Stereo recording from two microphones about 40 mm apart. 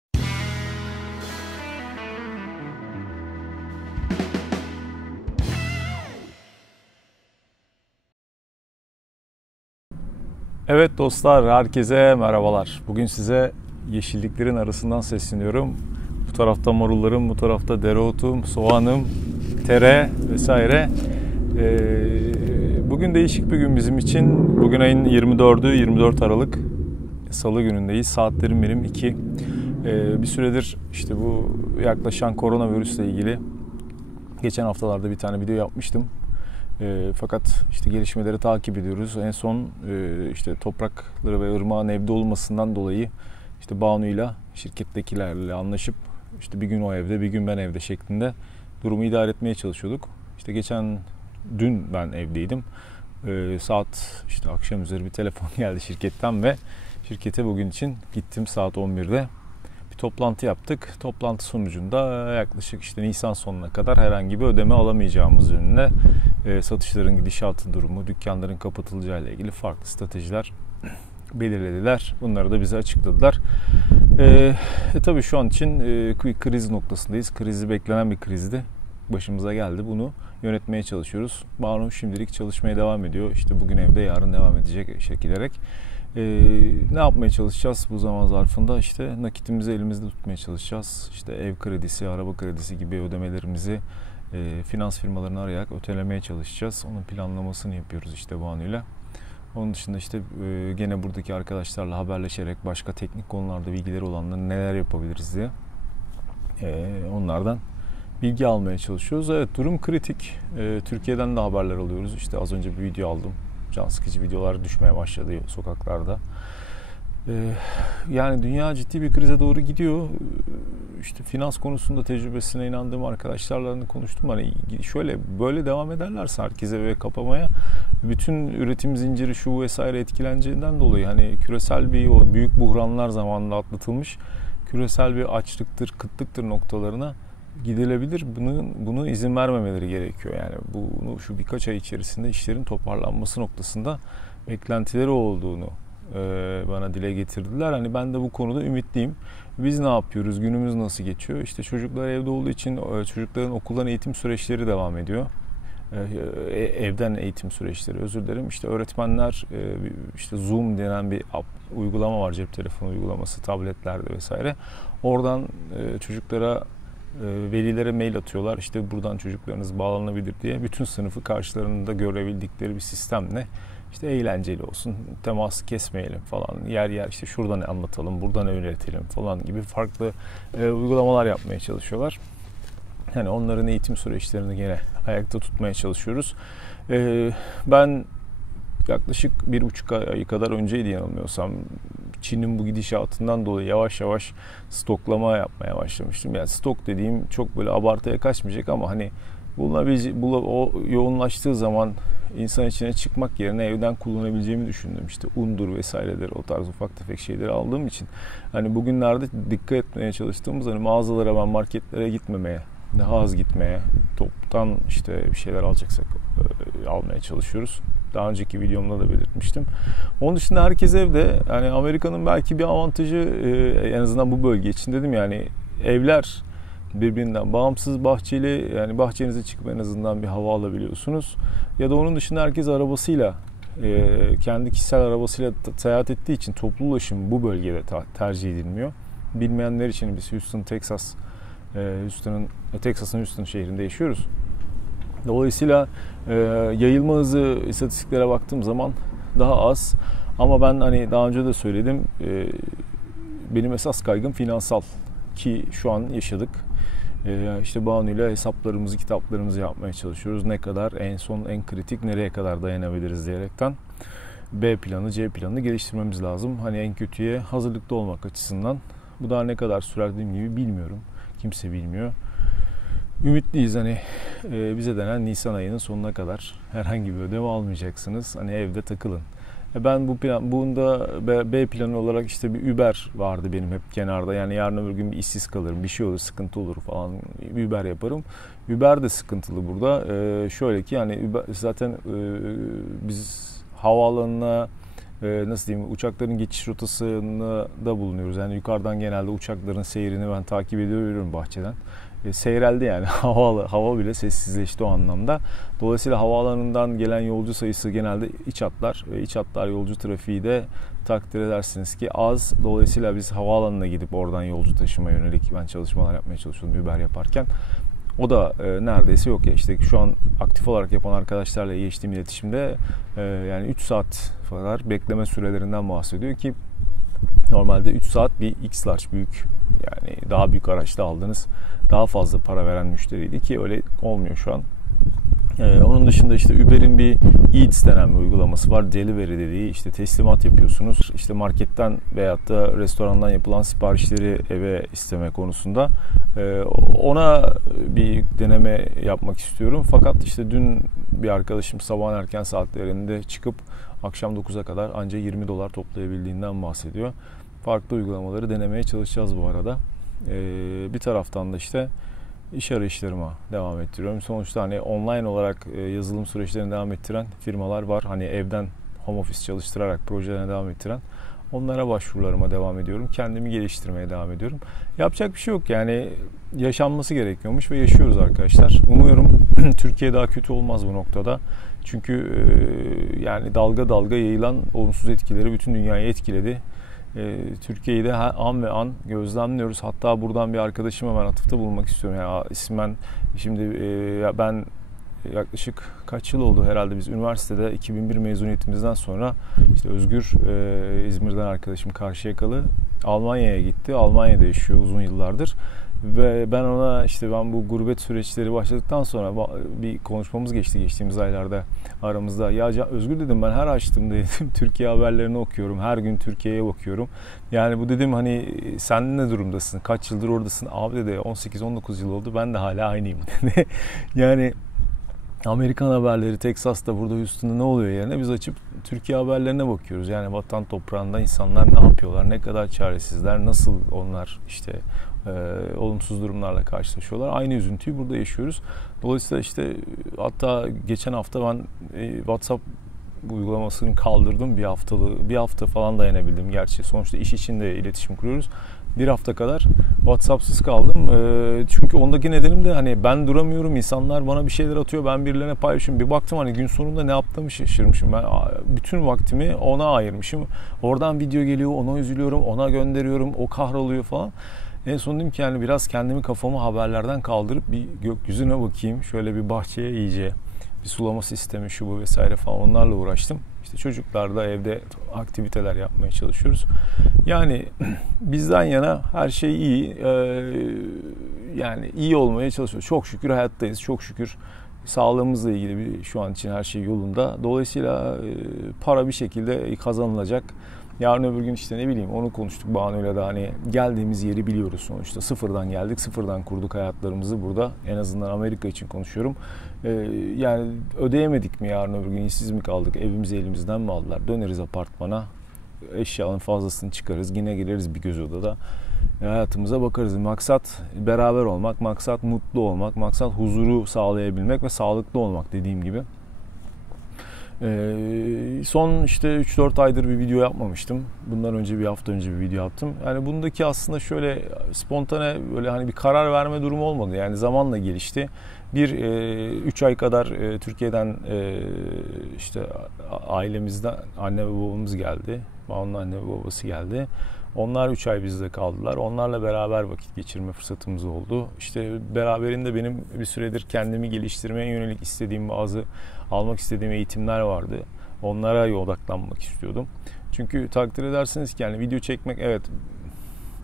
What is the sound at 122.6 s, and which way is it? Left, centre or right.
Speech, centre.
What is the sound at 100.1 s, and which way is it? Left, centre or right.
Speech, right.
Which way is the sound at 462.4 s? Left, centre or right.
Centre.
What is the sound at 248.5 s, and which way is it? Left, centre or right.
Speech, centre.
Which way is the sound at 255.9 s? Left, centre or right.
Centre.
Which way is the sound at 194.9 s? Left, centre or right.
Centre.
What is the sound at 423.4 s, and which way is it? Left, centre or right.
Speech, right.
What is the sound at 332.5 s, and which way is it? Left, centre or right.
Speech, centre.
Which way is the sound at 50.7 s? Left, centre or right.
Centre.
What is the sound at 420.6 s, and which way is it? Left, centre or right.
Speech, centre.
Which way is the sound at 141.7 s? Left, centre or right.
Centre.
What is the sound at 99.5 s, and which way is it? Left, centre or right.
Speech, right.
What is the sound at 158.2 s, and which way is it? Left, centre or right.
Speech, centre.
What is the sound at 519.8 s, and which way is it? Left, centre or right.
Speech, centre.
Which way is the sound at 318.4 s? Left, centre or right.
Centre.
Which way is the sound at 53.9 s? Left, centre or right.
Centre.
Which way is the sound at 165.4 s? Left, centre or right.
Centre.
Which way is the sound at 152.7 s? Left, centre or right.
Centre.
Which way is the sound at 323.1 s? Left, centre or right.
Centre.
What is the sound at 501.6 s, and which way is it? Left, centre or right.
Speech, right.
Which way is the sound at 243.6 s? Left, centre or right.
Centre.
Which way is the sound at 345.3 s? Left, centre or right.
Right.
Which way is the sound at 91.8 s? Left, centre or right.
Centre.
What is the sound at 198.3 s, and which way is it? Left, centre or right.
Speech, centre.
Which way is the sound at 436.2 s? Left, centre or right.
Centre.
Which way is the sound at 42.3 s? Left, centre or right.
Centre.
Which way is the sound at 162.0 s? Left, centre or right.
Centre.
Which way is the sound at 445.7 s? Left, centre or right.
Right.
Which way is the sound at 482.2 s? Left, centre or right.
Centre.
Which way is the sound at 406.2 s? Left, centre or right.
Right.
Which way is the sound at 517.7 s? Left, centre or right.
Right.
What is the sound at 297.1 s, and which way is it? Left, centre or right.
Speech, centre.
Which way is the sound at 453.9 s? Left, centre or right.
Right.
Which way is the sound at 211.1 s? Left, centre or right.
Centre.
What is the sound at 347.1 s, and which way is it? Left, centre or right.
Speech, right.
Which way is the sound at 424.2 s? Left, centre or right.
Centre.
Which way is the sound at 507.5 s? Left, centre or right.
Right.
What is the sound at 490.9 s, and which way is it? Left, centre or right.
Speech, right.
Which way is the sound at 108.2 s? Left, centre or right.
Right.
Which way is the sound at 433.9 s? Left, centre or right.
Centre.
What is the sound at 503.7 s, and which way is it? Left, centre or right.
Speech, right.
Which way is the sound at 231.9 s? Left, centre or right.
Right.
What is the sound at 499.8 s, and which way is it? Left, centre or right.
Speech, centre.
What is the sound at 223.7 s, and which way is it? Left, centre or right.
Speech, centre.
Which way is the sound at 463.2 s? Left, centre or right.
Centre.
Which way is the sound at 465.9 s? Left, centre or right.
Centre.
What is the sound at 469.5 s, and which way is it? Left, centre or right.
Speech, right.